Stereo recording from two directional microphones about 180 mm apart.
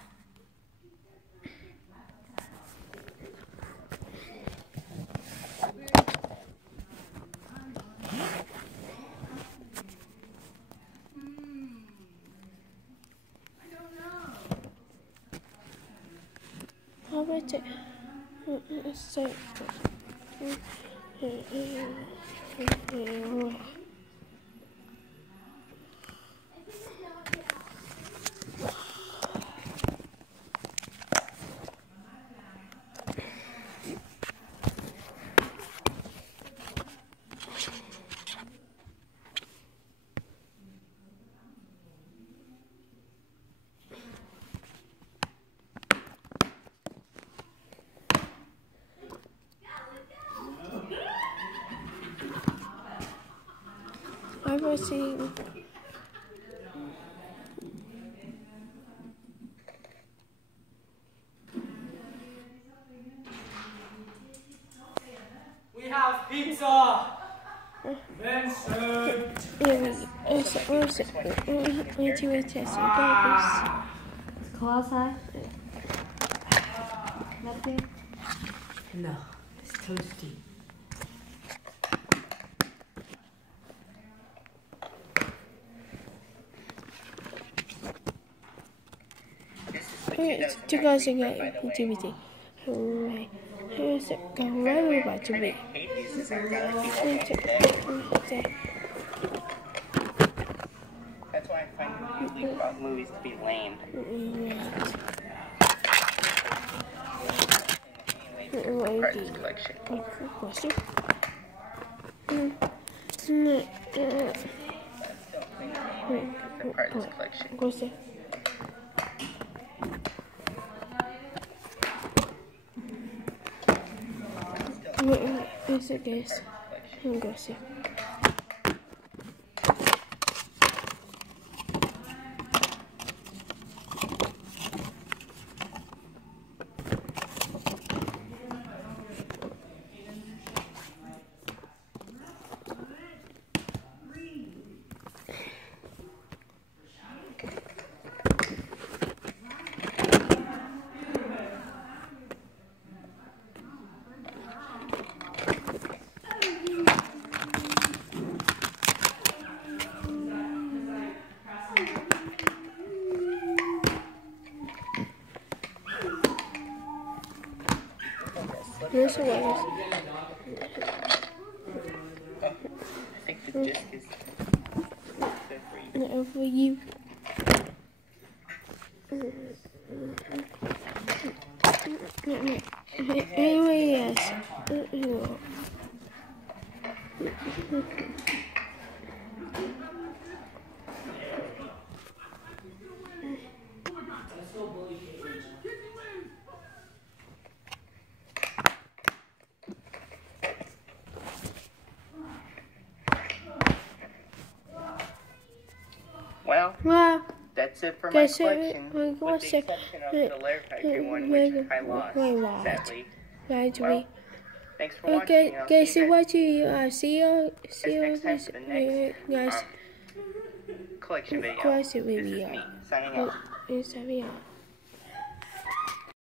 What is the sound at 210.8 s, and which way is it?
A woman's voice, 55° right (ahead or behind).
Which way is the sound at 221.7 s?
55° right (ahead or behind).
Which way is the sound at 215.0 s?
55° right (ahead or behind).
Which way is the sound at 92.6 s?
10° left (ahead or behind).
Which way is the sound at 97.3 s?
40° right (ahead or behind).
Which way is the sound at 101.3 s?
55° left (ahead or behind).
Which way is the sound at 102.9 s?
40° left (ahead or behind).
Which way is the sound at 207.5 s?
25° left (ahead or behind).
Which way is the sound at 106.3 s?
5° right (ahead or behind).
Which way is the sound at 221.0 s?
Centre (ahead or behind).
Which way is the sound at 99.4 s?
50° left (ahead or behind).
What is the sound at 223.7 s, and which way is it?
Speech, 10° left (ahead or behind).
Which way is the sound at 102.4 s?
30° left (ahead or behind).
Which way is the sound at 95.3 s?
50° left (ahead or behind).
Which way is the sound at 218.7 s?
60° right (ahead or behind).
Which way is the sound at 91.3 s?
50° left (ahead or behind).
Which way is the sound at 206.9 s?
5° left (ahead or behind).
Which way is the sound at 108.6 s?
20° left (ahead or behind).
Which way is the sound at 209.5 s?
40° right (ahead or behind).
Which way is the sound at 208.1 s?
Centre (ahead or behind).